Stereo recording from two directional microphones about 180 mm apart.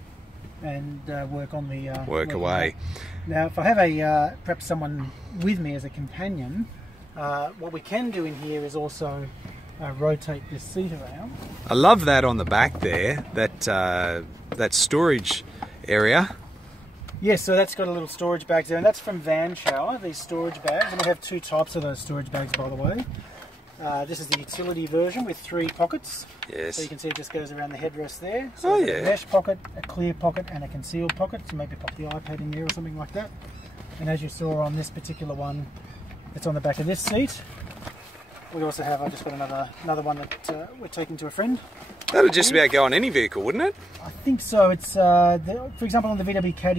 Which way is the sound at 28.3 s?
Centre (ahead or behind).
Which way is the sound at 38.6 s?
20° left (ahead or behind).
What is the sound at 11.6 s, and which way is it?
Speech, centre (ahead or behind).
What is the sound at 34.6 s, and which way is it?
Speech, 10° left (ahead or behind).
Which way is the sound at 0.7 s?
5° right (ahead or behind).